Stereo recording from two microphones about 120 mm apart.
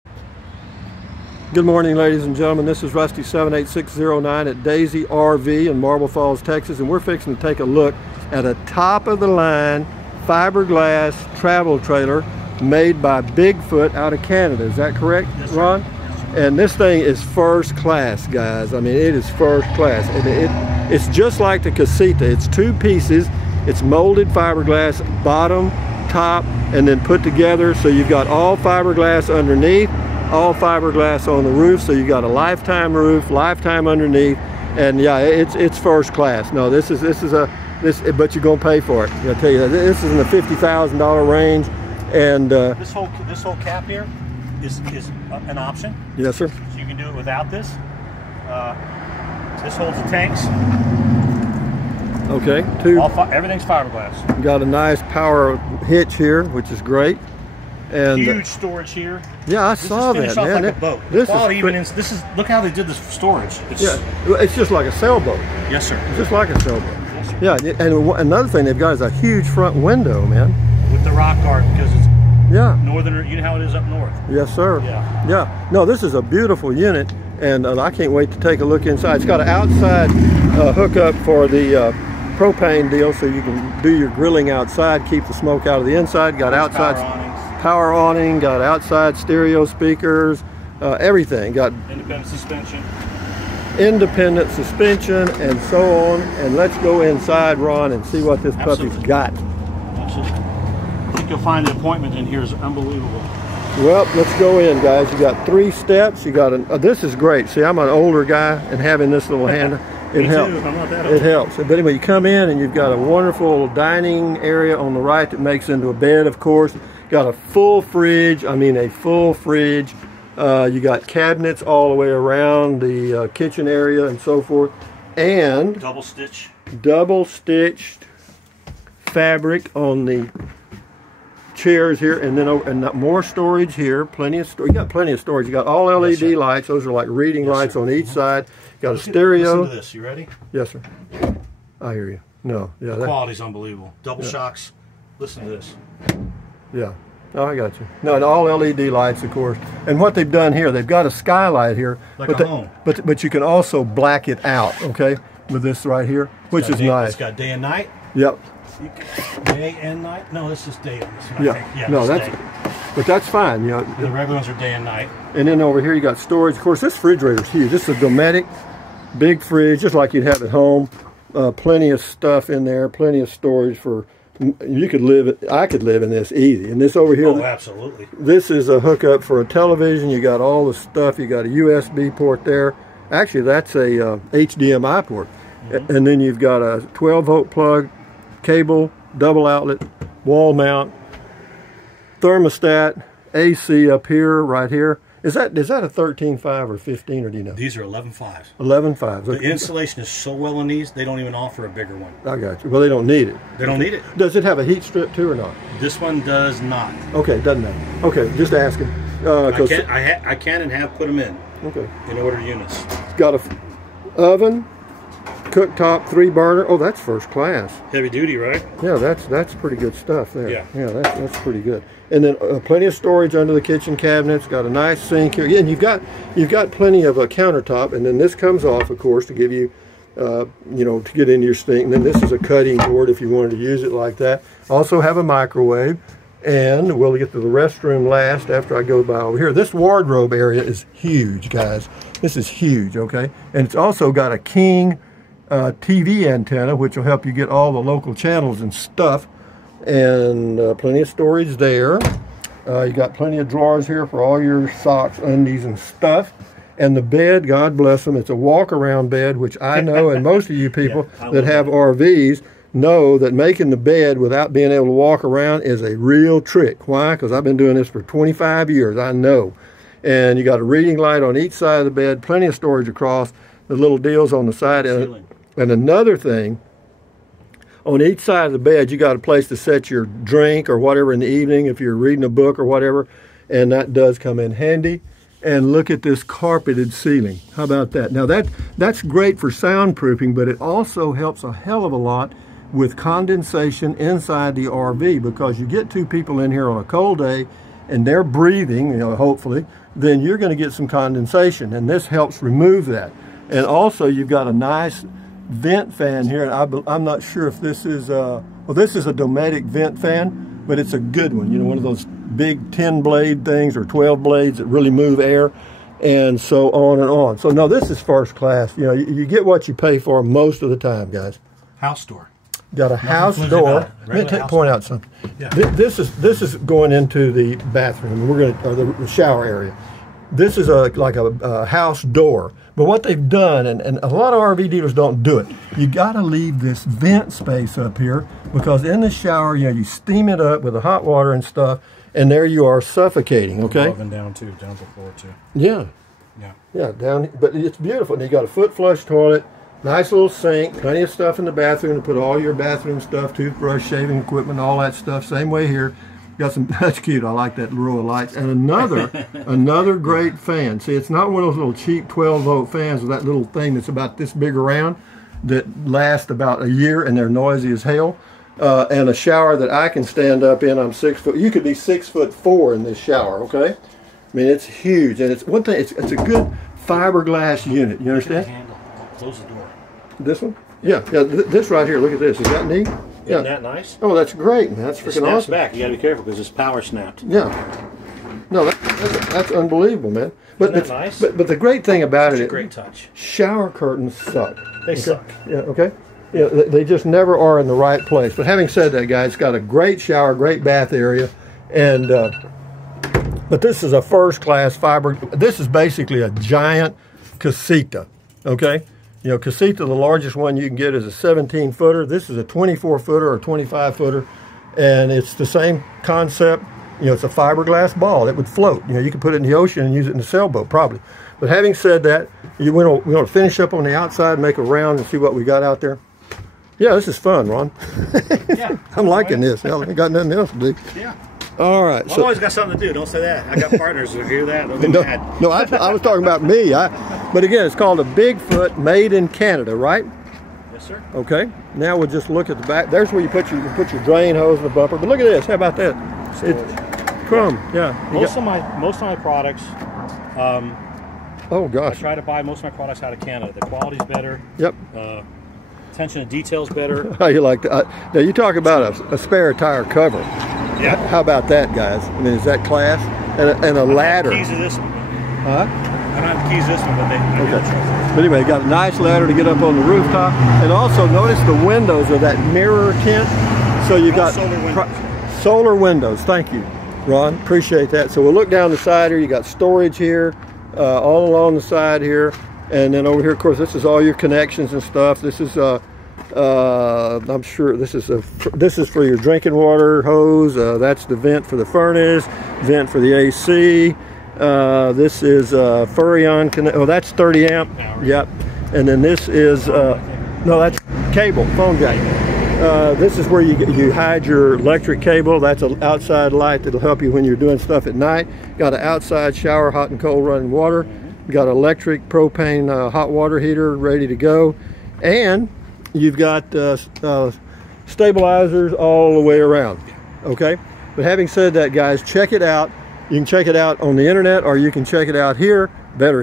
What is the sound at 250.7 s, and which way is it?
Speech, 25° right (ahead or behind).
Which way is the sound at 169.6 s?
30° right (ahead or behind).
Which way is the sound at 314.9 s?
60° right (ahead or behind).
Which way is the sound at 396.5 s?
5° left (ahead or behind).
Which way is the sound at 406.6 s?
5° right (ahead or behind).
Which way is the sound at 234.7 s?
20° right (ahead or behind).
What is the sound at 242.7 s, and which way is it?
Speech, 30° right (ahead or behind).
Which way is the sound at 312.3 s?
30° right (ahead or behind).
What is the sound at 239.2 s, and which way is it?
Speech, 25° right (ahead or behind).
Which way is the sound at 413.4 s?
45° right (ahead or behind).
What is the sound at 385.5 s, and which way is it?
Speech, 85° left.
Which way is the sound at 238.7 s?
15° right (ahead or behind).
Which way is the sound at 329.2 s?
25° right (ahead or behind).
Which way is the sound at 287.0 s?
10° right (ahead or behind).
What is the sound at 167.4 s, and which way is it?
Speech, 30° right (ahead or behind).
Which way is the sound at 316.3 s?
45° right (ahead or behind).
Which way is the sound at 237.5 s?
10° left (ahead or behind).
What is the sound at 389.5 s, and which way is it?
Speech, 5° right (ahead or behind).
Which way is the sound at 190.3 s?
45° right (ahead or behind).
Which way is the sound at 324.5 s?
40° right (ahead or behind).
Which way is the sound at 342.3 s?
40° right (ahead or behind).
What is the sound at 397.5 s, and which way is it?
Speech, 20° right (ahead or behind).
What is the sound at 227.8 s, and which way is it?
Speech, 30° right (ahead or behind).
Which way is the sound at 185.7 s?
20° right (ahead or behind).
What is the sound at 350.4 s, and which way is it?
Speech, 10° right (ahead or behind).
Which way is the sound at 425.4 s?
25° right (ahead or behind).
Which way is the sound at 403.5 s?
20° right (ahead or behind).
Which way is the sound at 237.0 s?
5° right (ahead or behind).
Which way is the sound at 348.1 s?
15° right (ahead or behind).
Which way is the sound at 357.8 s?
25° right (ahead or behind).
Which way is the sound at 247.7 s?
40° right (ahead or behind).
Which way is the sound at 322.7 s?
25° right (ahead or behind).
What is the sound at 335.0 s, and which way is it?
Speech, 40° right (ahead or behind).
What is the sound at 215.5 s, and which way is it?
Speech, 20° right (ahead or behind).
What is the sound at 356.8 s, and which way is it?
Speech, centre (ahead or behind).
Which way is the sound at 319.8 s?
50° right (ahead or behind).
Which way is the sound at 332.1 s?
45° right (ahead or behind).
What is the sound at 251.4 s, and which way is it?
Speech, 50° right (ahead or behind).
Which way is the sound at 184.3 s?
40° right (ahead or behind).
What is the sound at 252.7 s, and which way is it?
Speech, 15° right (ahead or behind).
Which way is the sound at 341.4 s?
20° right (ahead or behind).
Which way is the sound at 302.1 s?
10° right (ahead or behind).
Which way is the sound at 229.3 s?
35° right (ahead or behind).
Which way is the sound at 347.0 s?
5° right (ahead or behind).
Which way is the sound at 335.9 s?
30° right (ahead or behind).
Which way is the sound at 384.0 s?
5° right (ahead or behind).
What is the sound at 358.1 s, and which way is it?
Speech, 10° right (ahead or behind).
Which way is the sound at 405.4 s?
Centre (ahead or behind).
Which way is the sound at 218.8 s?
20° right (ahead or behind).